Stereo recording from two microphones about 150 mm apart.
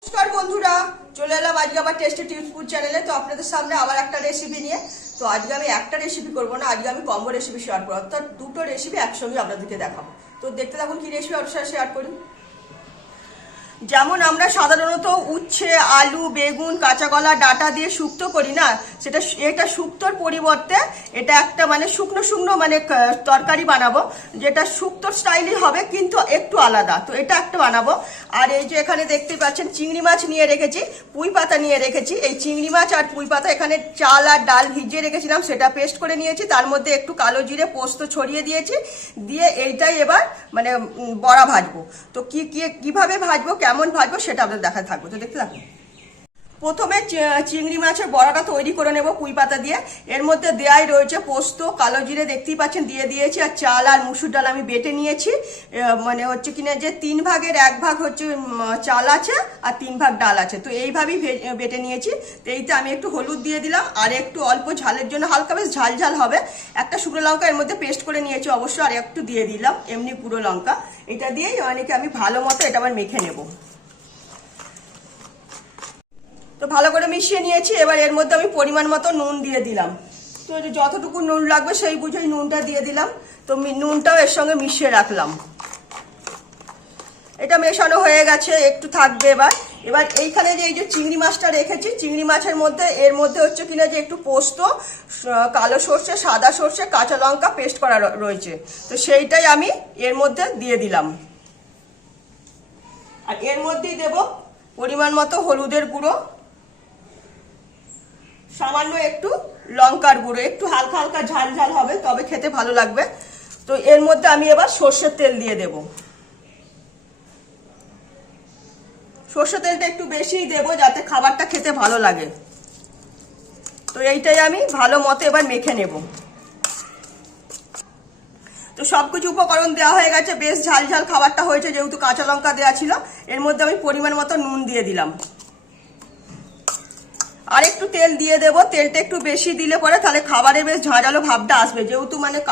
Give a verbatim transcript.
नमस्कार बंधुरा चले एलाम आज आबार टेस्टी टिप्स फूड चैनेले। तो आपनादेर सामने आबार एकटा रेसिपि निये। तो आज आमि एकटा रेसिपि करब ना, आज आमि कम्बो रेसिपि शेयर करब, अर्थात दुटो रेसिपि एकसंगे आपनादेरके देखाबो। तो देखते थाकुन कि रेसिपि आपनादेर साथे शेयर करी। যেমন আমরা সাধারণত উচ্ছে আলু বেগুন কাঁচা কলা ডাটা দিয়ে শুক্তো করি না, সেটা এটা শুক্তোর পরিবর্তে এটা একটা মানে শুকনো শুকনো মানে তরকারি বানাবো, যেটা শুক্তোর স্টাইলই হবে কিন্তু একটু আলাদা। তো এটা একটা বানাবো। আর এই যে এখানে দেখতে পাচ্ছেন চিংড়ি মাছ নিয়ে রেখেছি, পুঁই পাতা নিয়ে রেখেছি। এই চিংড়ি মাছ আর পুঁই পাতা এখানে চাল আর ডাল ভিজিয়ে রেখেছিলাম, সেটা পেস্ট করে নিয়েছি। তার মধ্যে একটু কালো জিরে পোস্ত ছড়িয়ে দিয়েছি, দিয়ে এইটাই এবার মানে বড়া ভাজবো। তো কি কিভাবে ভাজবো কেমন ভাজবো সেটা আপনাদের দেখা থাকবে, তো দেখতে থাকুন। প্রথমে চিংড়ি মাছের বড়াটা তৈরি করে নেব পুঁই পাতা দিয়ে। এর মধ্যে দেয়াই রয়েছে পোস্ত কালো জিরে দেখতেই পাচ্ছেন দিয়ে দিয়েছি, আর চাল আর মুসুর ডাল আমি বেটে নিয়েছি। মানে হচ্ছে কিনা যে তিন ভাগের এক ভাগ হচ্ছে চাল আছে আর তিন ভাগ ডাল আছে, তো এইভাবেই বেটে নিয়েছি। তো এইতে আমি একটু হলুদ দিয়ে দিলাম, আর একটু অল্প ঝালের জন্য হালকা বেশ ঝাল ঝাল হবে একটা শুকনো লঙ্কা এর মধ্যে পেস্ট করে নিয়েছি অবশ্য, আর একটু দিয়ে দিলাম এমনি গুঁড়ো লঙ্কা। এটা দিয়েই অনেকে আমি ভালো মতো এটা আবার মেখে নেব। তো ভালো করে মিশিয়ে নিয়েছি। এবার এর মধ্যে আমি পরিমাণ মতো নুন দিয়ে দিলাম। তো যতটুকু নুন লাগবে সেই বুঝেই নুনটা দিয়ে দিলাম। তো নুনটাও এর সঙ্গে মিশিয়ে রাখলাম। এটা মেশানো হয়ে গেছে, একটু থাকবে এবার। এবার এইখানে যে এই যে চিংড়ি মাছটা রেখেছি, চিংড়ি মাছের মধ্যে এর মধ্যে হচ্ছে কিনা যে একটু পোস্ত কালো সর্ষে সাদা সর্ষে কাঁচা লঙ্কা পেস্ট করা রয়েছে, তো সেইটাই আমি এর মধ্যে দিয়ে দিলাম। আর এর মধ্যেই দেব পরিমাণ মতো হলুদের গুঁড়ো, সামান্য একটু লঙ্কার গুঁড়ো, একটু হালকা হালকা ঝাল ঝাল হবে তবে খেতে ভালো লাগবে। তো এর মধ্যে আমি এবার সর্ষের তেল দিয়ে দেব। সর্ষের তেলটা একটু বেশিই দেব যাতে খাবারটা খেতে ভালো লাগে। তো এইটাই আমি ভালো মতো এবার মেখে নেব। তো সবকিছু উপকরণ দেওয়া হয়ে গেছে, বেশ ঝাল ঝাল খাবারটা হয়েছে যেহেতু কাঁচা লঙ্কা দেওয়া ছিল। এর মধ্যে আমি পরিমাণ মতো নুন দিয়ে দিলাম, আর একটু তেল দিয়ে দেবো। তেলটা একটু বেশি দিলে পরে তাহলে খাবারে বেশ ঝাঁঝালো ভাবটা আসবে, যেহেতু মানে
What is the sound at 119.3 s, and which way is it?
A woman's voice, centre (ahead or behind).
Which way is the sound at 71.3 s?
15° right (ahead or behind).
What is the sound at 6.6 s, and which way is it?
Speech, centre (ahead or behind).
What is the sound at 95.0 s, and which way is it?
A woman's voice, 15° right (ahead or behind).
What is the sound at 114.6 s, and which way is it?
Speech, 30° right (ahead or behind).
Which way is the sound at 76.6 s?
10° right (ahead or behind).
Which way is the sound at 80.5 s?
30° right (ahead or behind).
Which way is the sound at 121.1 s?
10° right (ahead or behind).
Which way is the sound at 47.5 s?
10° right (ahead or behind).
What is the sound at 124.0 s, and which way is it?
A woman's voice, 10° left (ahead or behind).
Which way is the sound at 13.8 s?
10° left (ahead or behind).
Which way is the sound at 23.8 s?
10° left (ahead or behind).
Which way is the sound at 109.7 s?
5° left (ahead or behind).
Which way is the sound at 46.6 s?
5° right (ahead or behind).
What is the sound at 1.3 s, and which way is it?
Speech, centre (ahead or behind).